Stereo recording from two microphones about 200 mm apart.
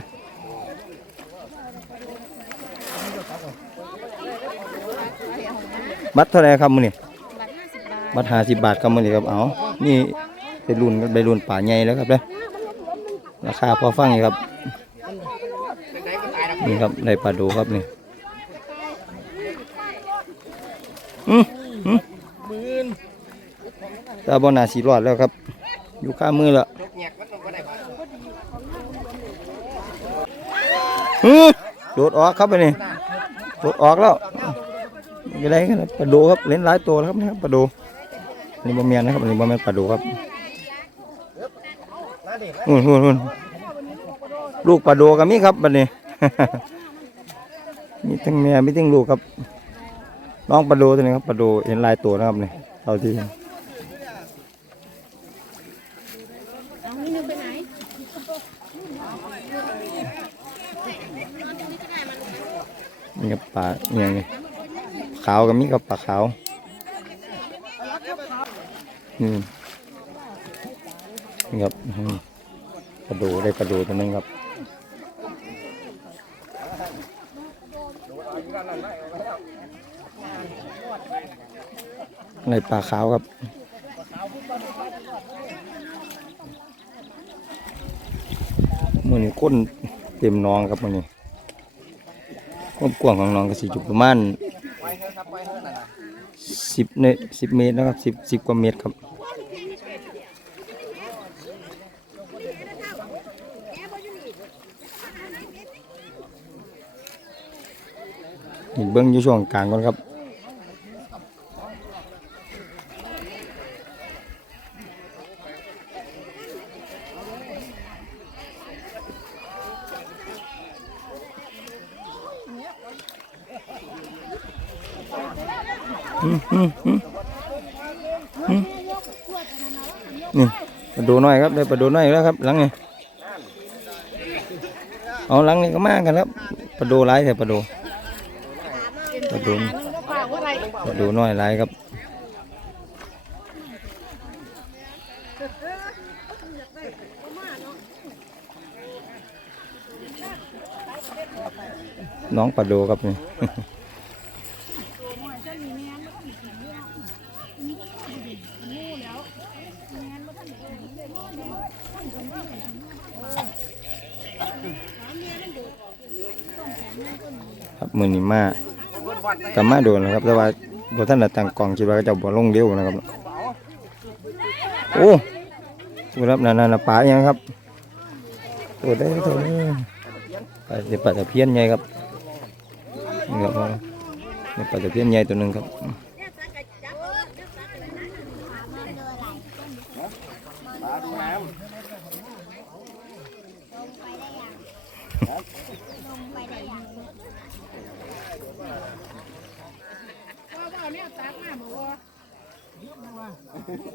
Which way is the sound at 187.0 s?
25° left (ahead or behind).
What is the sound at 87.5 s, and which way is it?
Boat, 35° left (ahead or behind).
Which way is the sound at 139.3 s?
40° right (ahead or behind).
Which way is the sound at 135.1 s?
5° left (ahead or behind).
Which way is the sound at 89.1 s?
Centre (ahead or behind).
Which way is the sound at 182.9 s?
35° left (ahead or behind).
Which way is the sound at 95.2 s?
25° right (ahead or behind).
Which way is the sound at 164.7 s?
40° right (ahead or behind).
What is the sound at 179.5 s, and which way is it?
Speech, 15° right (ahead or behind).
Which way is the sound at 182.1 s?
50° left (ahead or behind).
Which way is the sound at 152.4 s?
10° right (ahead or behind).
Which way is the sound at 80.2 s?
35° right (ahead or behind).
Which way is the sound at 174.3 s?
60° left (ahead or behind).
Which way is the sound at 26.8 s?
45° right (ahead or behind).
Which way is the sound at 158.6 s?
40° right (ahead or behind).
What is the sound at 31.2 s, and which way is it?
A man's voice, centre (ahead or behind).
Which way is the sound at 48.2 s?
10° right (ahead or behind).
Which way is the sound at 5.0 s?
50° left (ahead or behind).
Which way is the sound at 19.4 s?
50° right (ahead or behind).